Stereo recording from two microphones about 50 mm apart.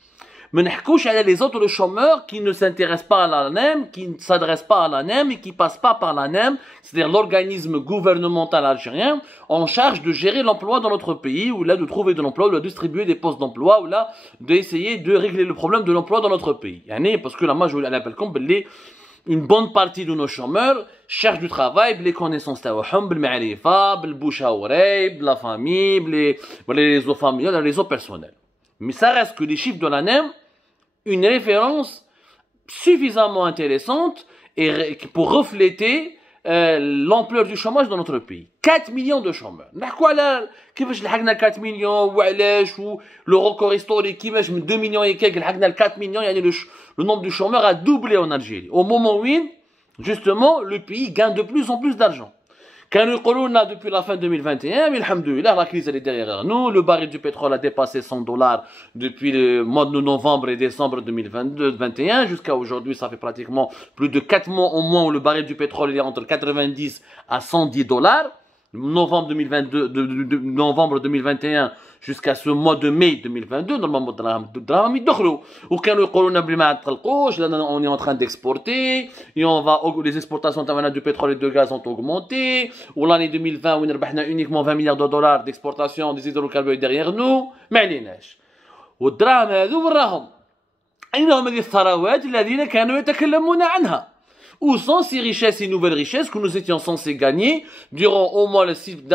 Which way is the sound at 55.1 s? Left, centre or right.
Centre.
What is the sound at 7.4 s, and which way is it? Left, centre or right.
A man's voice, right.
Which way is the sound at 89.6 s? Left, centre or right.
Right.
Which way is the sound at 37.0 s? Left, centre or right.
Right.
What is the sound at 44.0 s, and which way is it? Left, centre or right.
Speech, right.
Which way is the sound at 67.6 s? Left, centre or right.
Left.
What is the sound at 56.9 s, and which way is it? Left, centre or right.
Speech, right.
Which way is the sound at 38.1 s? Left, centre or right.
Centre.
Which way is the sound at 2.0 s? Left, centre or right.
Centre.